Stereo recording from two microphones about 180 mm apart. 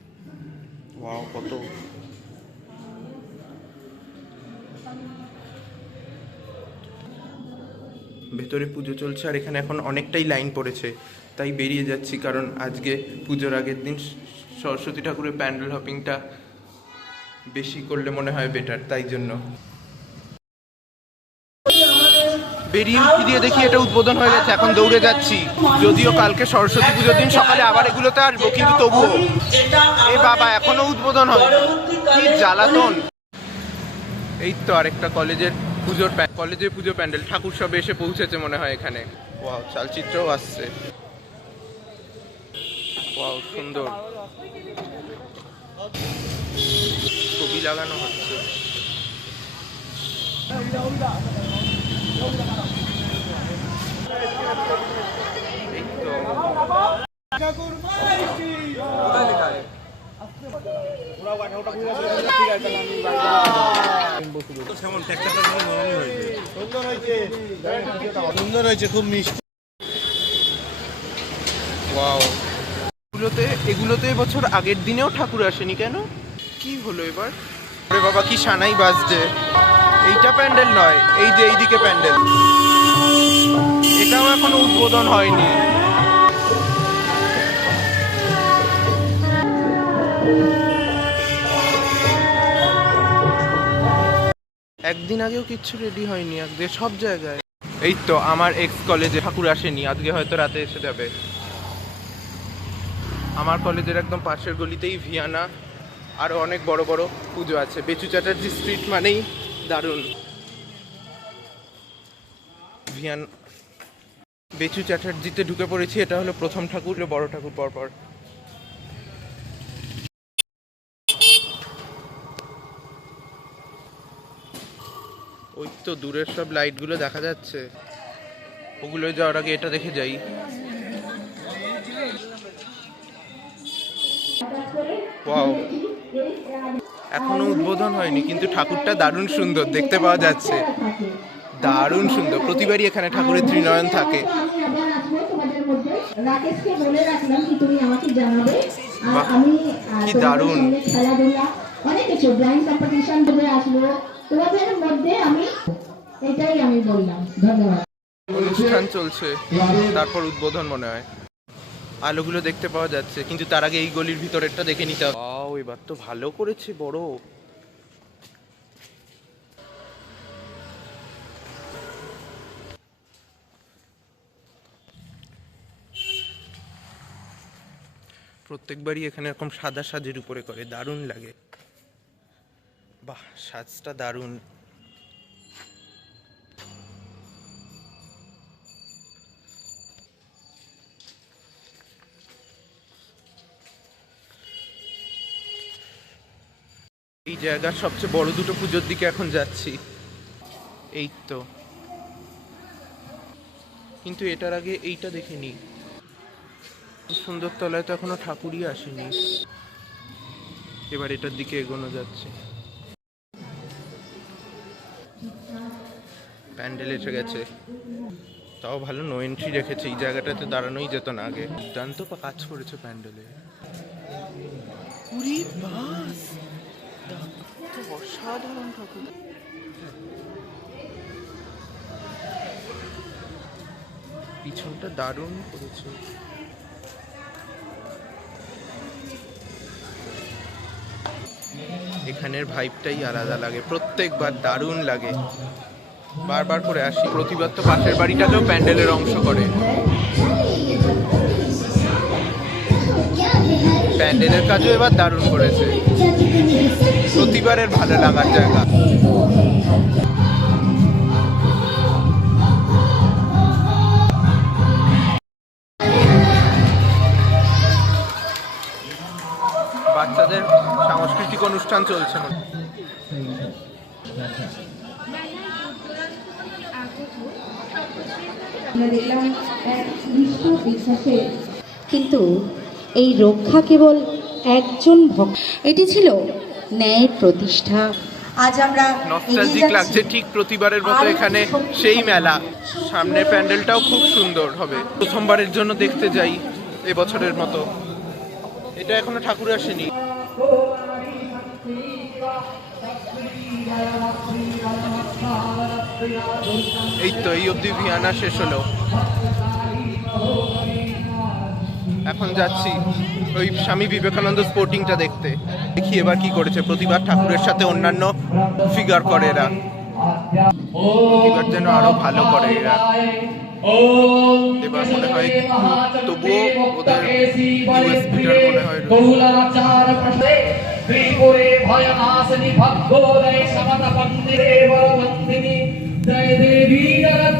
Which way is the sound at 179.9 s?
5° right (ahead or behind).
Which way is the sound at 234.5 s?
10° right (ahead or behind).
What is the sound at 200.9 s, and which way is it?
Speech, 5° right (ahead or behind).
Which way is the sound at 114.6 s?
5° right (ahead or behind).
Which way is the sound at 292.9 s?
Centre (ahead or behind).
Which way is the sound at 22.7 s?
Centre (ahead or behind).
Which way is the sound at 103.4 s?
Centre (ahead or behind).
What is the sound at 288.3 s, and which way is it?
A man's voice, 5° left (ahead or behind).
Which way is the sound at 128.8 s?
5° right (ahead or behind).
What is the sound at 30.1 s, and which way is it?
Speech, centre (ahead or behind).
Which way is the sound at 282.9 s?
25° left (ahead or behind).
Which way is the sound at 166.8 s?
5° left (ahead or behind).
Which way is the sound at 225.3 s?
Centre (ahead or behind).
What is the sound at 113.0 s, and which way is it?
Speech, centre (ahead or behind).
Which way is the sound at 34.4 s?
5° right (ahead or behind).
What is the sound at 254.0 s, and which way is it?
Speech, 5° right (ahead or behind).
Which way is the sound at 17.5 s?
Centre (ahead or behind).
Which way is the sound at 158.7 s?
15° right (ahead or behind).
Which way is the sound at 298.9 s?
5° left (ahead or behind).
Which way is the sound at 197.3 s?
5° right (ahead or behind).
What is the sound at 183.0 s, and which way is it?
A man's voice, 5° right (ahead or behind).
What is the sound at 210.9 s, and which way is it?
Speech, centre (ahead or behind).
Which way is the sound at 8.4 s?
10° right (ahead or behind).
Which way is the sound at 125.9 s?
5° right (ahead or behind).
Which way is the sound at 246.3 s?
10° right (ahead or behind).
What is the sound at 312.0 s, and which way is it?
A man's voice, 5° right (ahead or behind).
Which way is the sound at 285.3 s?
15° right (ahead or behind).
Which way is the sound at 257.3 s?
5° right (ahead or behind).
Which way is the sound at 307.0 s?
10° right (ahead or behind).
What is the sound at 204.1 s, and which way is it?
Speech, centre (ahead or behind).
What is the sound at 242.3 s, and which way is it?
A man's voice, centre (ahead or behind).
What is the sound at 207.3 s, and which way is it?
Speech, 5° right (ahead or behind).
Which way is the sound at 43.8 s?
Centre (ahead or behind).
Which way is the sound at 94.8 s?
Centre (ahead or behind).